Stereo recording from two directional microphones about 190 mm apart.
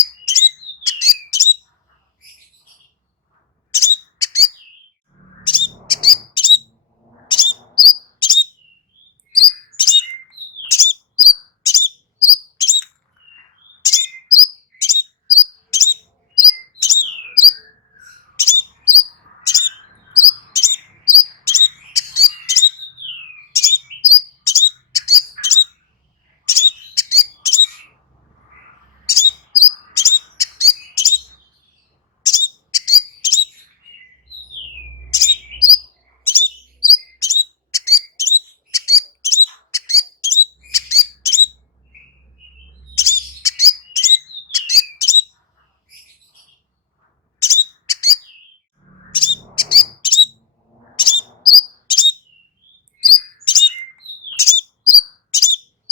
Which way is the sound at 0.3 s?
15° left (ahead or behind).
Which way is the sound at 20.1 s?
15° left (ahead or behind).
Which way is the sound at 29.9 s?
15° left (ahead or behind).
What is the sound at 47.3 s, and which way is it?
Bird, 15° left (ahead or behind).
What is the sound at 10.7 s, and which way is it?
Bird, 15° left (ahead or behind).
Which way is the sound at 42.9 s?
15° left (ahead or behind).